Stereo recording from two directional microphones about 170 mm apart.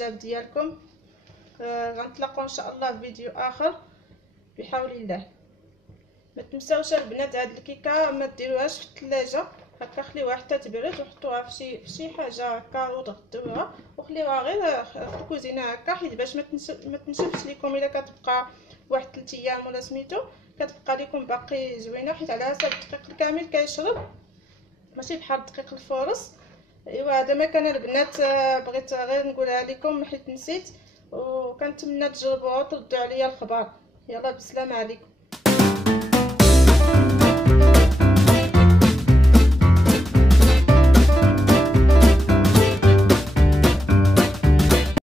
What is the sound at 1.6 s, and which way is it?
A woman's voice, 45° left (ahead or behind).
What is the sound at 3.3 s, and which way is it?
A woman's voice, 55° left (ahead or behind).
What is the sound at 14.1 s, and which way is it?
A woman's voice, 55° left (ahead or behind).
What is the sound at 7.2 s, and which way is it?
A woman's voice, 50° left (ahead or behind).